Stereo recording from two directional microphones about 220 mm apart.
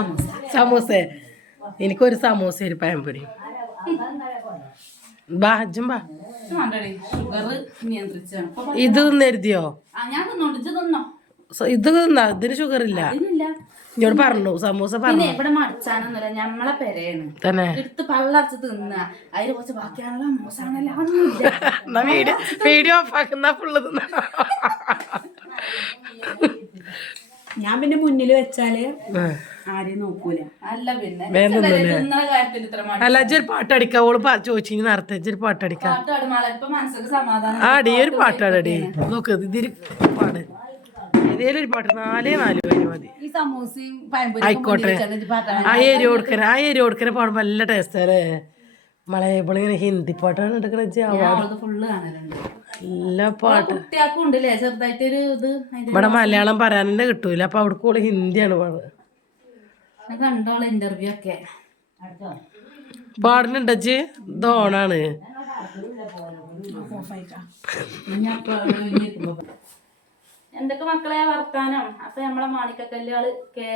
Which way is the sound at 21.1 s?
Centre (ahead or behind).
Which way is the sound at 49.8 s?
15° left (ahead or behind).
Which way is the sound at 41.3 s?
5° right (ahead or behind).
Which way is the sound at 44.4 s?
Centre (ahead or behind).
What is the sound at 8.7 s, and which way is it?
Speech, 5° right (ahead or behind).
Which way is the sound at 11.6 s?
5° left (ahead or behind).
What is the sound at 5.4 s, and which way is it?
Speech, centre (ahead or behind).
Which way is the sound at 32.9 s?
5° left (ahead or behind).